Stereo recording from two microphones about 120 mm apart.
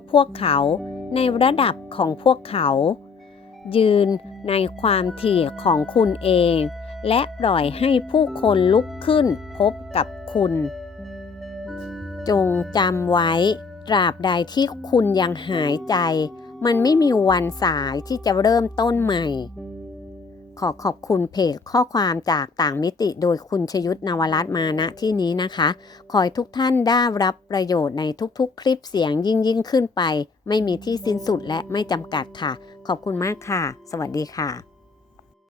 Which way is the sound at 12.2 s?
30° left (ahead or behind).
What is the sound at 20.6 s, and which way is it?
A woman's voice, 30° left (ahead or behind).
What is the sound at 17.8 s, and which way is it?
A woman's voice, 35° left (ahead or behind).